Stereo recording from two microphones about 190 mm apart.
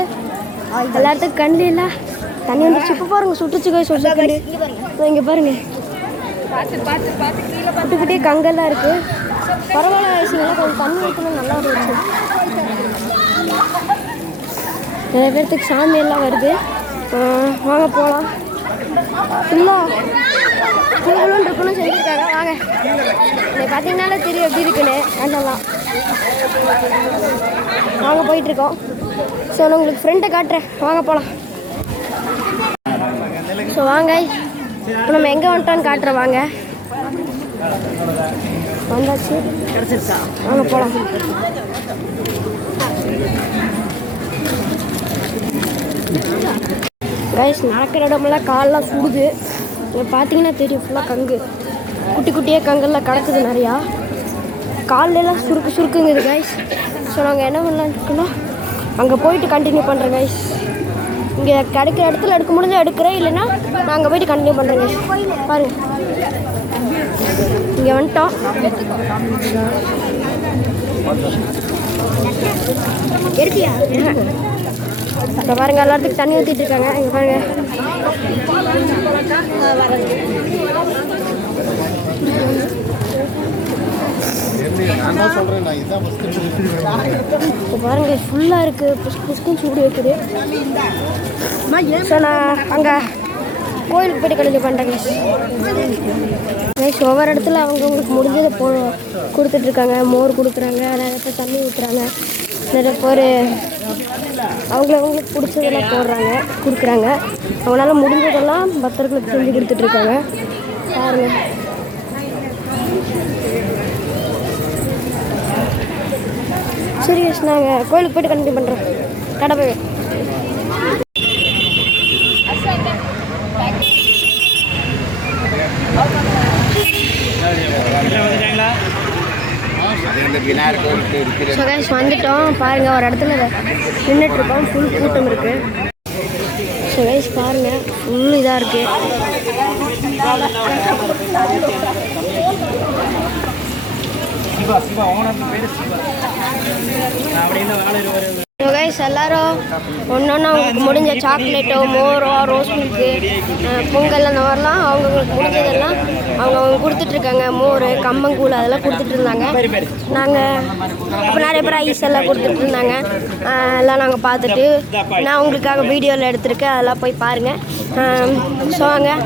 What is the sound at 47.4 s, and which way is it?
Speech, 15° left (ahead or behind).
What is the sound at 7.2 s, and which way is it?
A woman's voice, 30° left (ahead or behind).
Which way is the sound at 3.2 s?
Centre (ahead or behind).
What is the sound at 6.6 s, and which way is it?
Speech, 5° left (ahead or behind).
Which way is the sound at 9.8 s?
35° left (ahead or behind).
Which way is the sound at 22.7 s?
55° right (ahead or behind).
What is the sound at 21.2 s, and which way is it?
Chatter, 5° left (ahead or behind).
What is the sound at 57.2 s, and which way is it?
A woman's voice, centre (ahead or behind).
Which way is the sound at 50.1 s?
45° left (ahead or behind).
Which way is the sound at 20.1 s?
55° right (ahead or behind).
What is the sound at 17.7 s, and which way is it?
Speech, 10° left (ahead or behind).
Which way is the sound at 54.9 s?
10° left (ahead or behind).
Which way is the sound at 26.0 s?
60° right (ahead or behind).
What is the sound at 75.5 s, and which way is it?
Speech, 5° right (ahead or behind).